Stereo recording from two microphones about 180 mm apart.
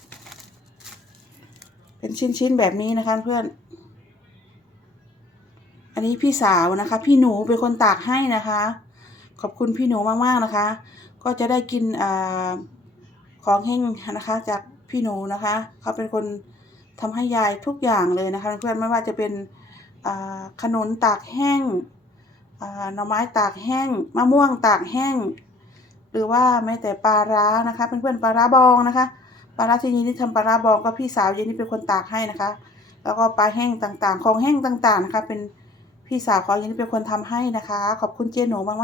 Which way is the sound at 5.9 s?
20° left (ahead or behind).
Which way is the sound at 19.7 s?
20° left (ahead or behind).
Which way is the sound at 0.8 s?
5° right (ahead or behind).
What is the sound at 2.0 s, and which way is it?
A woman's voice, 25° left (ahead or behind).